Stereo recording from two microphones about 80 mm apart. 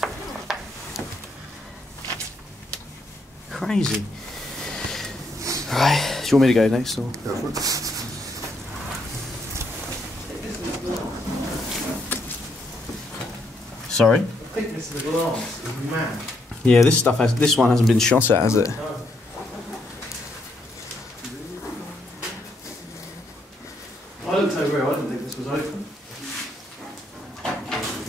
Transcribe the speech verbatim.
Crazy. Right, do you want me to go next or? Go for it. Sorry? The thickness of the glass is mad. Yeah, this stuff has. This one hasn't been shot at, has it? No. I looked over here. I didn't think this was open.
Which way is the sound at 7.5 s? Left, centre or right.
Right.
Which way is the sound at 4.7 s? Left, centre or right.
Centre.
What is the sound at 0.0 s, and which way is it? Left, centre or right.
Stir, centre.